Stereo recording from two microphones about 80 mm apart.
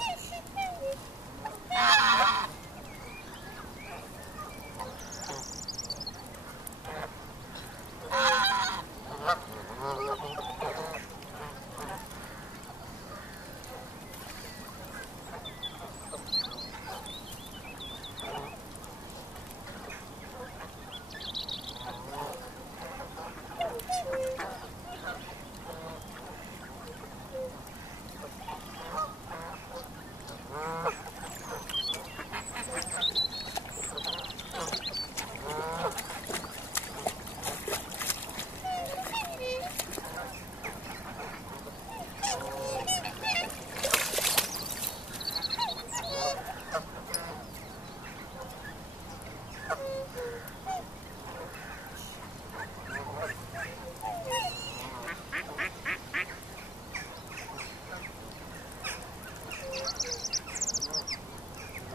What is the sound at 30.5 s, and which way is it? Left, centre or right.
Goose, right.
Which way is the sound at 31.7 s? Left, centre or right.
Centre.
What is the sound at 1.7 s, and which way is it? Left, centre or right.
Goose, right.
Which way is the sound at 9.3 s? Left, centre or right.
Centre.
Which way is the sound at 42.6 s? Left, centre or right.
Centre.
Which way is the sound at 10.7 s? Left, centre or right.
Centre.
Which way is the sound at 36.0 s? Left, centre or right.
Left.